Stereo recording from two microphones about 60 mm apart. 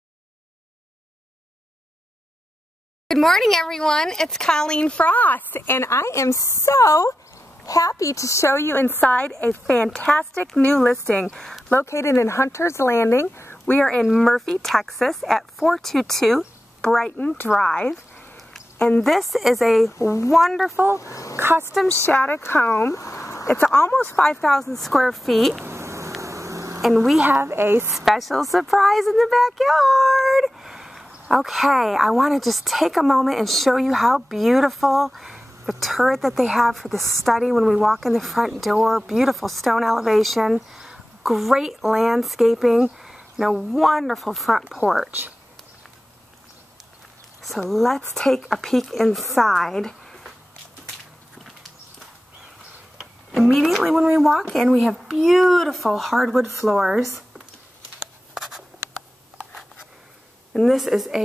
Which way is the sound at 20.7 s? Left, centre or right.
Right.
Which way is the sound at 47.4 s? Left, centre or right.
Centre.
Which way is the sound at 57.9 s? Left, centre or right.
Centre.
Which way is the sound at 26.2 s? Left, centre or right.
Right.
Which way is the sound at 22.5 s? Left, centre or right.
Left.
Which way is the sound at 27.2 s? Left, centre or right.
Right.